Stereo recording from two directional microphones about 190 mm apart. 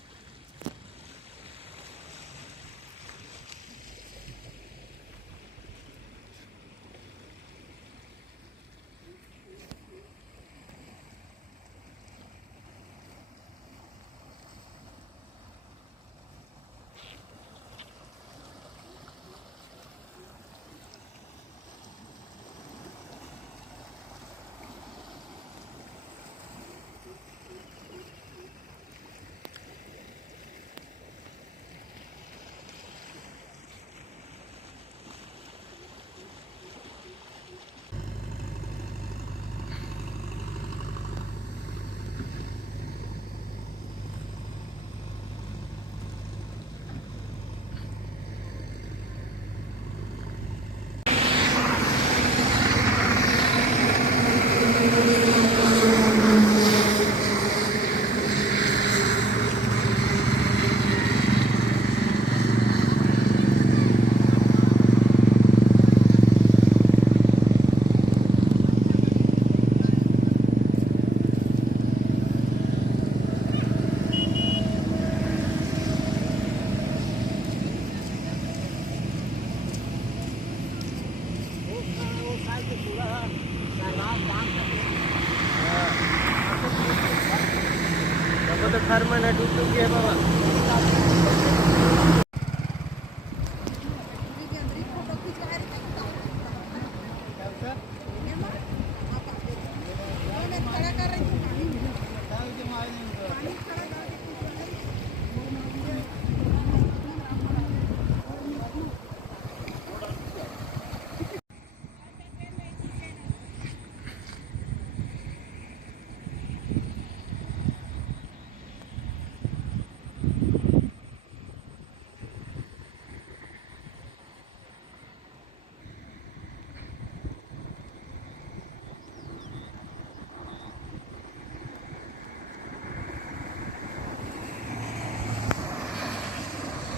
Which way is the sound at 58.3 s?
65° left (ahead or behind).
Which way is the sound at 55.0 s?
30° right (ahead or behind).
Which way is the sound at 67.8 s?
25° right (ahead or behind).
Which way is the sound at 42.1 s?
55° left (ahead or behind).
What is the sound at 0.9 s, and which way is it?
Waves, 30° right (ahead or behind).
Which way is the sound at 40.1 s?
35° left (ahead or behind).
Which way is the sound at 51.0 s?
30° right (ahead or behind).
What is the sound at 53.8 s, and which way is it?
Vehicle, 45° left (ahead or behind).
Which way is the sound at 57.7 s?
45° left (ahead or behind).